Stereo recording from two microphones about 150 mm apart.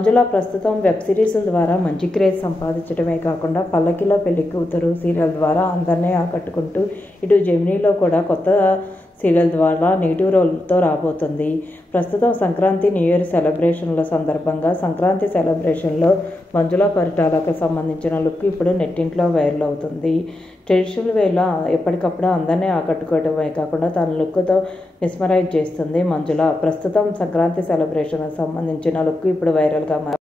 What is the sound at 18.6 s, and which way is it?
A woman's voice, 5° left (ahead or behind).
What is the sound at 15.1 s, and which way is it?
A woman's voice, 10° left (ahead or behind).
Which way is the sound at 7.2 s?
10° left (ahead or behind).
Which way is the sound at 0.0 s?
10° left (ahead or behind).